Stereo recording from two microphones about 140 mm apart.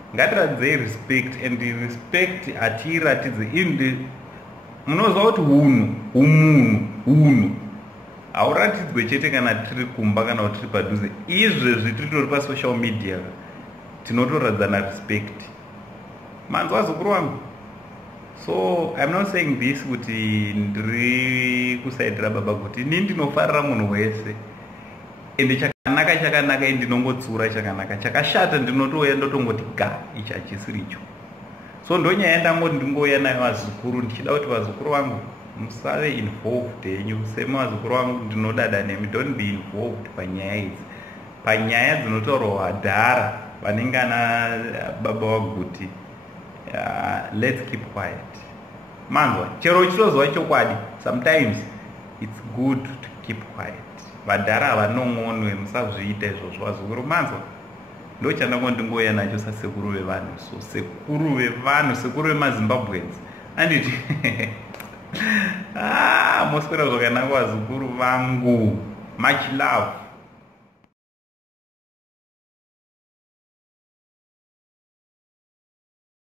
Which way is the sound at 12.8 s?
15° right (ahead or behind).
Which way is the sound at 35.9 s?
15° right (ahead or behind).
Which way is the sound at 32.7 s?
5° right (ahead or behind).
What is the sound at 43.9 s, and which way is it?
Mantra, 20° right (ahead or behind).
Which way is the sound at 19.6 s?
20° right (ahead or behind).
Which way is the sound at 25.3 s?
20° right (ahead or behind).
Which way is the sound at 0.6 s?
20° right (ahead or behind).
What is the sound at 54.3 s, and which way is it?
Mantra, 20° right (ahead or behind).